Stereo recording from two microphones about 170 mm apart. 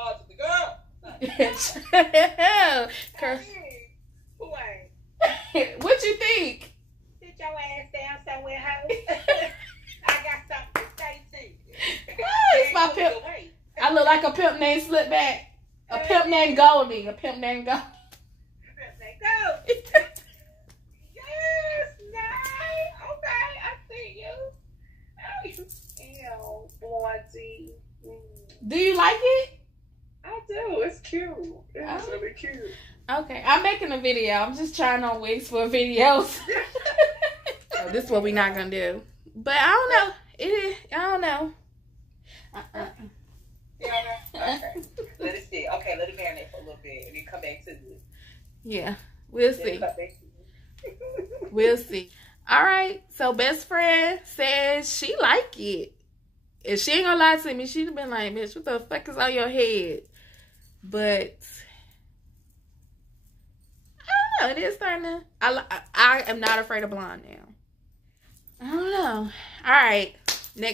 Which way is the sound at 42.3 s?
Centre (ahead or behind).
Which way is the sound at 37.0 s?
5° right (ahead or behind).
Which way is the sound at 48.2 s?
10° left (ahead or behind).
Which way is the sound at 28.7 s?
5° right (ahead or behind).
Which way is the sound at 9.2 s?
Centre (ahead or behind).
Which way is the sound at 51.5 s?
Centre (ahead or behind).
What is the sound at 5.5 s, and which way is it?
Speech, 5° right (ahead or behind).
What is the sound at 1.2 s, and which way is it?
Speech, centre (ahead or behind).